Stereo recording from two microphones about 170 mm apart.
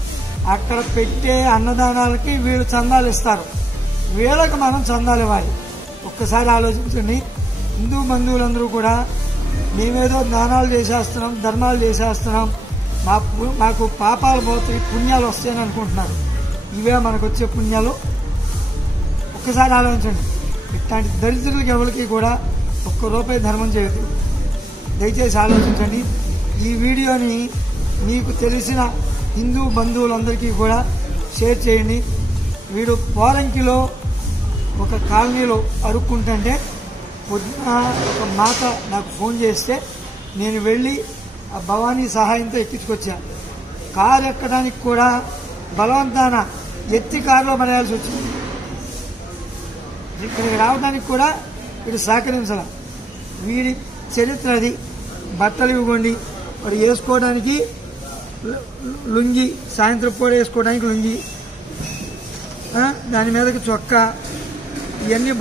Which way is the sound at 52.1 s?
20° left (ahead or behind).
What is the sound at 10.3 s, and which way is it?
A man's voice, 20° left (ahead or behind).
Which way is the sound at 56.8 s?
30° left (ahead or behind).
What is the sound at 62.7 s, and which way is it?
A man's voice, 35° left (ahead or behind).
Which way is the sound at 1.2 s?
15° left (ahead or behind).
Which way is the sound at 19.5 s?
20° left (ahead or behind).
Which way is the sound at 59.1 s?
30° left (ahead or behind).